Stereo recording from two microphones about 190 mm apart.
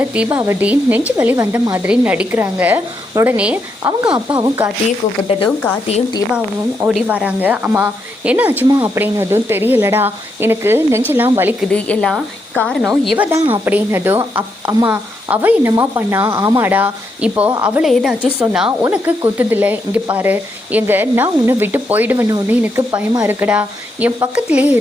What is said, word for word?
தீபாவதி நெஞ்சு வலி வந்த மாதிரி நடிக்கிறாங்க. உடனே அவங்க அப்பாவும் கார்த்தியை கூப்பிட்டதும் கார்த்தியும் தீபாவும் ஓடி வராங்க. அம்மா என்ன ஆச்சுமா அப்படின்னதும் தெரியலடா, எனக்கு நெஞ்செல்லாம் வலிக்குது, எல்லாம் காரணம் இவ தான் அப்படின்னதும் அப் அம்மா அவள் என்னம்மா பண்ணா? ஆமாடா, இப்போது அவளை ஏதாச்சும் சொன்னால் உனக்கு குத்துதில்லை. இங்கே பாரு, எங்கே நான் உன்னை விட்டு போயிடுவேன்னு எனக்கு பயமாக இருக்குடா, என் பக்கத்துலேயே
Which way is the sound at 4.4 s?
20° right (ahead or behind).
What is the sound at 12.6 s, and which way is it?
A woman's voice, 5° left (ahead or behind).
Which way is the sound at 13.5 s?
10° right (ahead or behind).